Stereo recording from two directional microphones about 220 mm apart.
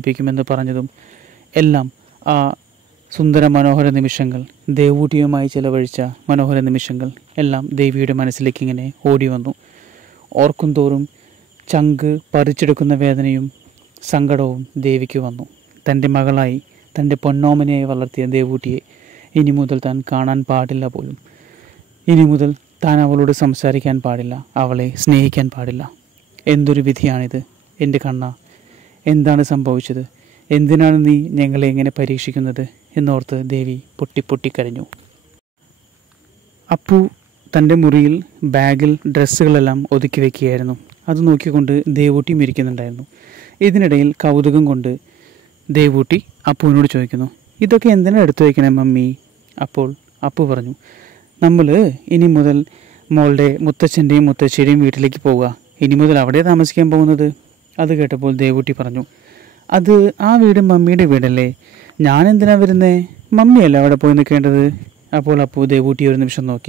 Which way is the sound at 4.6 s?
30° right (ahead or behind).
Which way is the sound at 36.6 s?
45° right (ahead or behind).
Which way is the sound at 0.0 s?
40° right (ahead or behind).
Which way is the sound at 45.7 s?
45° right (ahead or behind).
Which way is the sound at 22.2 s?
30° right (ahead or behind).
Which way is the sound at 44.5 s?
30° right (ahead or behind).